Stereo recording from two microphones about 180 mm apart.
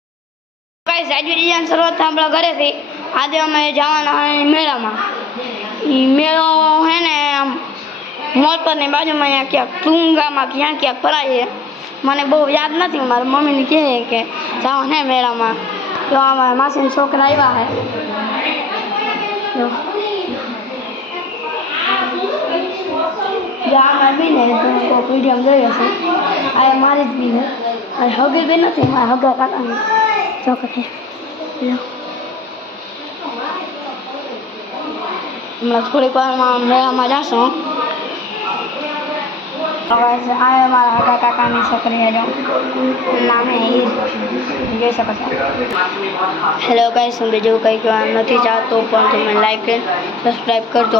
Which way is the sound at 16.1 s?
15° left (ahead or behind).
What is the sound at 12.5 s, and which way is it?
A woman's voice, 10° right (ahead or behind).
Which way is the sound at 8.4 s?
10° right (ahead or behind).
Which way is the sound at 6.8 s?
Centre (ahead or behind).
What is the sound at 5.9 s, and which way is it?
A woman's voice, 5° left (ahead or behind).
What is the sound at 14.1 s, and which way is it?
A woman's voice, 5° right (ahead or behind).